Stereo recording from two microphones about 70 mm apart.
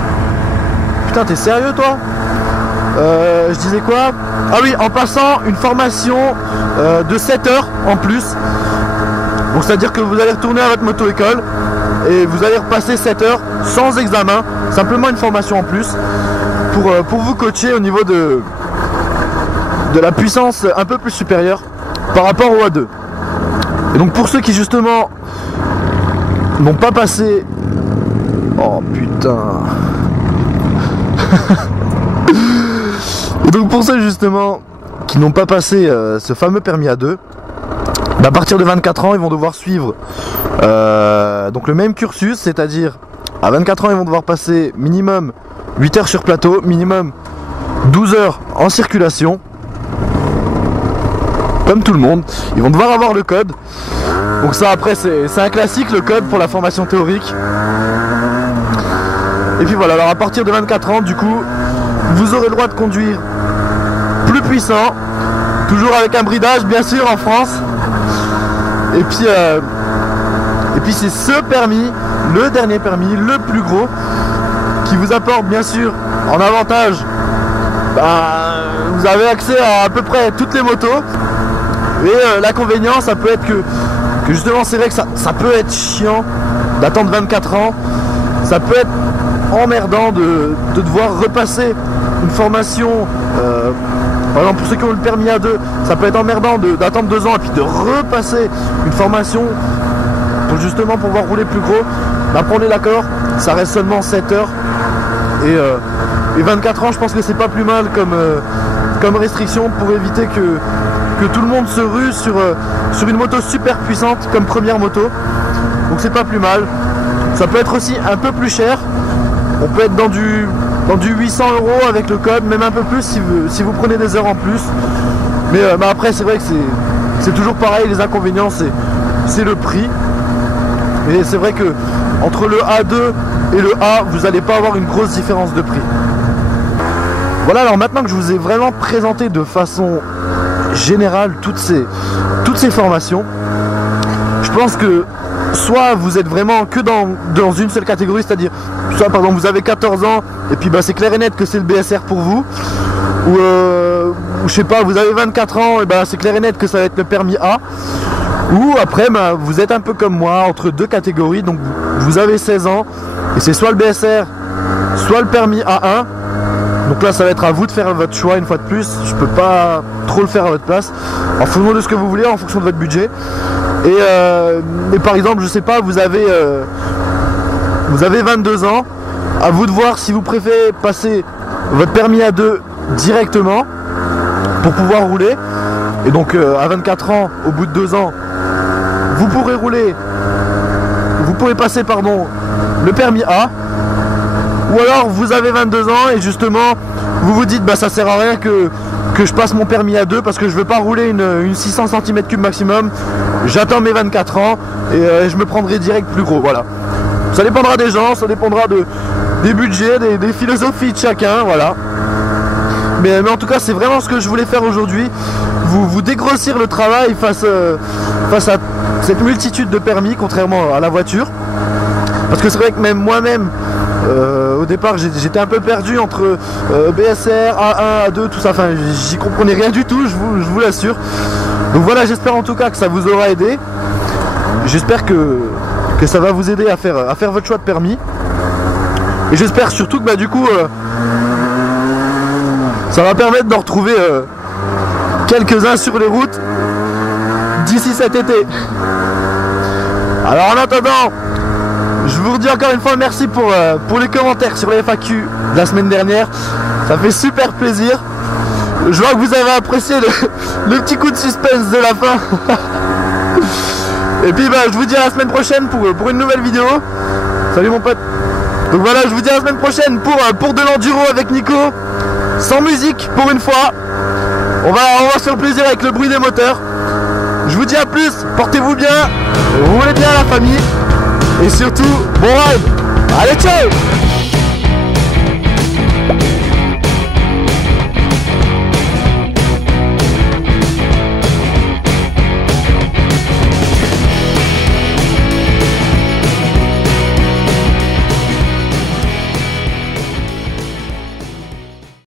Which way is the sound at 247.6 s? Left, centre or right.
Centre.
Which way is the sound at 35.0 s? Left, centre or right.
Centre.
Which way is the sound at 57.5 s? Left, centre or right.
Left.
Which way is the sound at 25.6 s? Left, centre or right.
Left.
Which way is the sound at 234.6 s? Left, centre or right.
Centre.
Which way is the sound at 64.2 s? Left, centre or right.
Centre.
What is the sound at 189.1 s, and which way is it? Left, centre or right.
Speech, centre.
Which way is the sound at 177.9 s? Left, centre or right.
Centre.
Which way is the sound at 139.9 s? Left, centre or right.
Left.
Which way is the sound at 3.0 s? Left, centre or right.
Centre.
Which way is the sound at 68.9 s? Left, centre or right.
Centre.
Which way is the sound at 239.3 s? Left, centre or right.
Centre.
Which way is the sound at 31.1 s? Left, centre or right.
Centre.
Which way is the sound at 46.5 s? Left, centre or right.
Centre.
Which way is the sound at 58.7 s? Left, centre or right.
Centre.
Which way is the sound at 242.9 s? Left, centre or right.
Centre.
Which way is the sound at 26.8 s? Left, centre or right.
Centre.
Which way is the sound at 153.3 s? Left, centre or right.
Centre.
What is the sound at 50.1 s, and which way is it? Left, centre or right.
Vehicle, left.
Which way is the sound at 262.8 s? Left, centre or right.
Left.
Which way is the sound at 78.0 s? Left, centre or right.
Centre.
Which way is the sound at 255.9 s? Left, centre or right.
Centre.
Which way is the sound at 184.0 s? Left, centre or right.
Left.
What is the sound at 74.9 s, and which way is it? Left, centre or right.
Speech, centre.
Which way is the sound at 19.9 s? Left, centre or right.
Centre.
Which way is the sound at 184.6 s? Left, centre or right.
Centre.